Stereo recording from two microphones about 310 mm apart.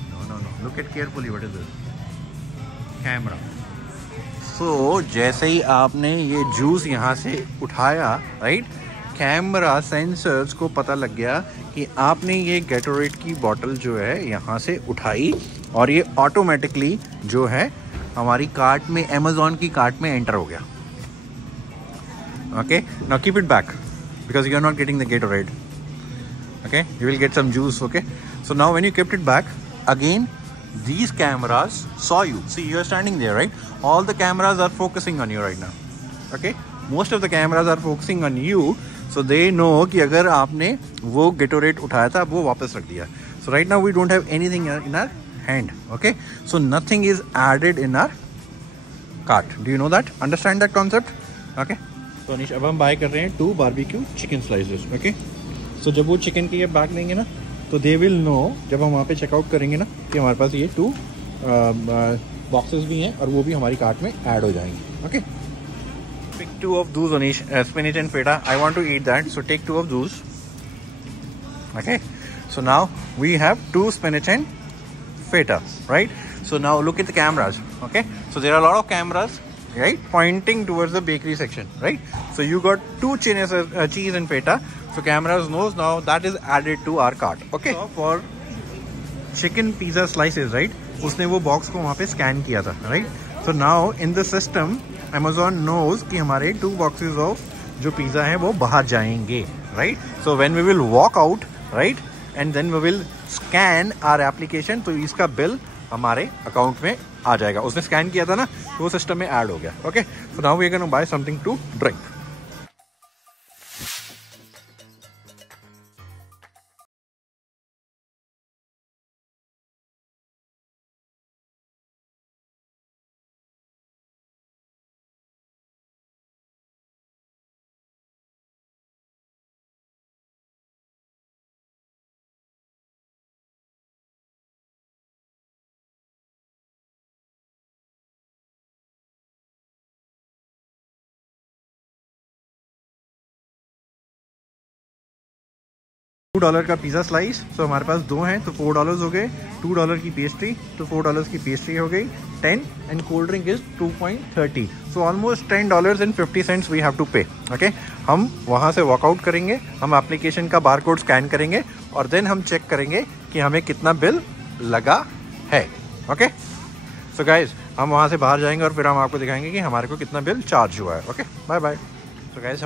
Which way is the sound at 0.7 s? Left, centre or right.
Centre.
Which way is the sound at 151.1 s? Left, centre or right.
Centre.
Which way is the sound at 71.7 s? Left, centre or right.
Centre.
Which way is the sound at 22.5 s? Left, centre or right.
Centre.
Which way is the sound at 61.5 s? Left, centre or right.
Right.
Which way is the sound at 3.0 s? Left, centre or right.
Centre.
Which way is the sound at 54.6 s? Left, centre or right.
Centre.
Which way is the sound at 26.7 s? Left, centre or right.
Centre.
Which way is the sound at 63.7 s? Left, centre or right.
Right.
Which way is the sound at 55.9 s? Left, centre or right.
Centre.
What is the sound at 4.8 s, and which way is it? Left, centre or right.
Speech, centre.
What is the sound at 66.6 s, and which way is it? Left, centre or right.
Speech, centre.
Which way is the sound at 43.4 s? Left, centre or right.
Centre.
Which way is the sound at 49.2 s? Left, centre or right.
Centre.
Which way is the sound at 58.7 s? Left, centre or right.
Centre.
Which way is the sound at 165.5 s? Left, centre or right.
Centre.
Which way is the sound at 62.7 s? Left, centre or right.
Centre.